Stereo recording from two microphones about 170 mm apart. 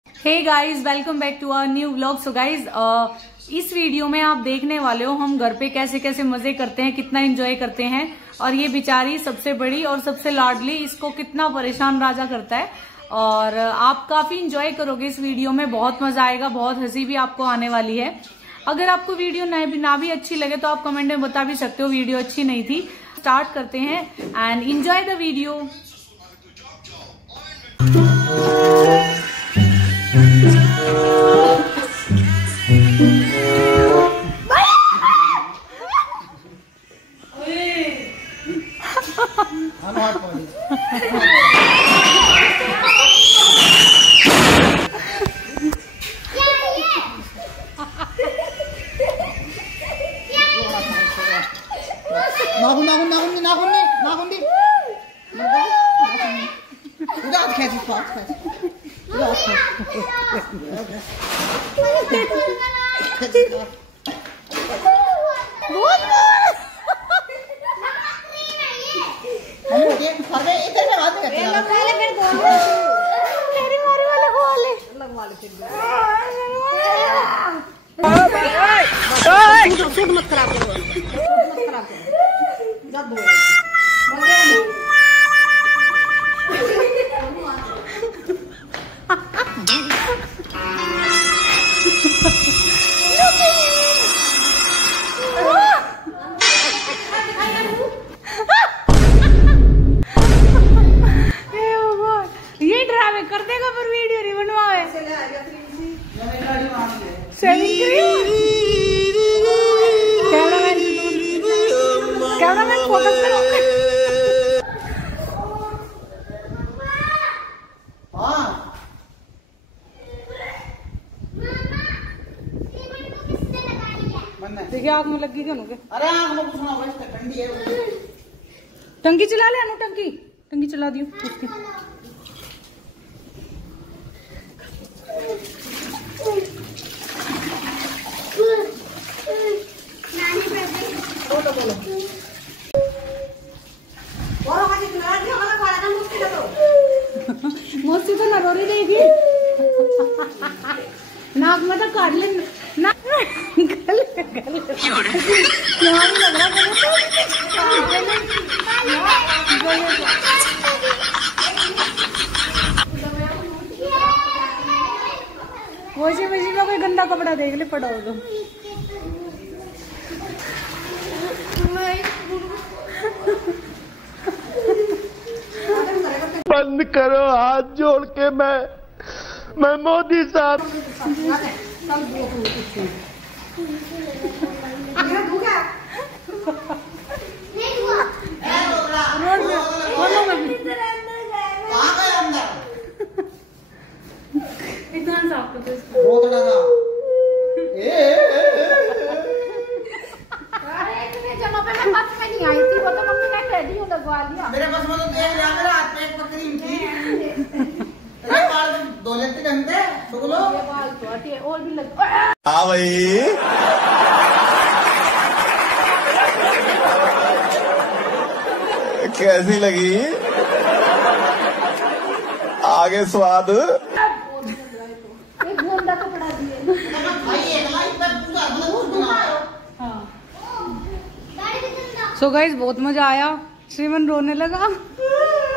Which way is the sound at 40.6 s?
Centre (ahead or behind).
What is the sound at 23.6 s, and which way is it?
A woman's voice, 10° left (ahead or behind).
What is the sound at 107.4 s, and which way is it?
Music, centre (ahead or behind).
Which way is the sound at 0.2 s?
10° left (ahead or behind).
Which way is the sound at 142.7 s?
20° right (ahead or behind).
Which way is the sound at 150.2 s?
20° left (ahead or behind).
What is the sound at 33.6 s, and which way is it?
A capella, centre (ahead or behind).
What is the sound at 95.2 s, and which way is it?
Music, centre (ahead or behind).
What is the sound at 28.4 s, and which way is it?
Music, 15° right (ahead or behind).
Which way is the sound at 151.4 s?
20° left (ahead or behind).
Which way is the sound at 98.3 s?
5° left (ahead or behind).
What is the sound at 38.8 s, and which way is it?
Laughter, 5° left (ahead or behind).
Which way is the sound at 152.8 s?
10° left (ahead or behind).